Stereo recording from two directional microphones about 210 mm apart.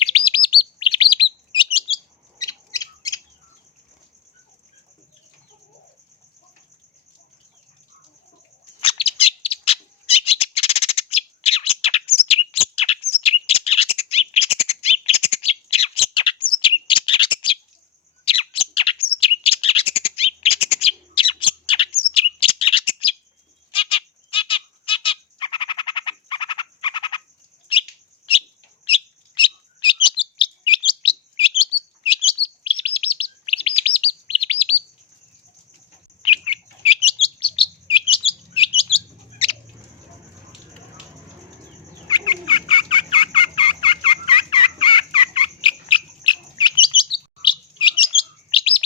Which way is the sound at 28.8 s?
25° left (ahead or behind).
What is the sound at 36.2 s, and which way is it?
Chirp, 25° left (ahead or behind).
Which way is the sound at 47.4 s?
20° left (ahead or behind).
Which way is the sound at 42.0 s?
20° left (ahead or behind).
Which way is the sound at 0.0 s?
25° left (ahead or behind).